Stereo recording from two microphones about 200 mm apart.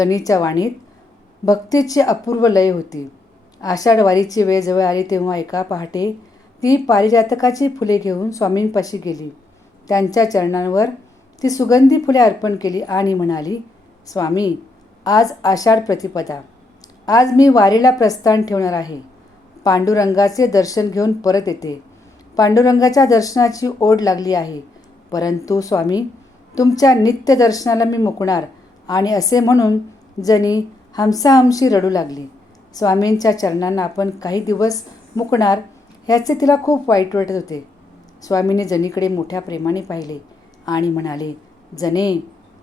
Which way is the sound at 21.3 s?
15° left (ahead or behind).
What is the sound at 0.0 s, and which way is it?
Speech, 15° left (ahead or behind).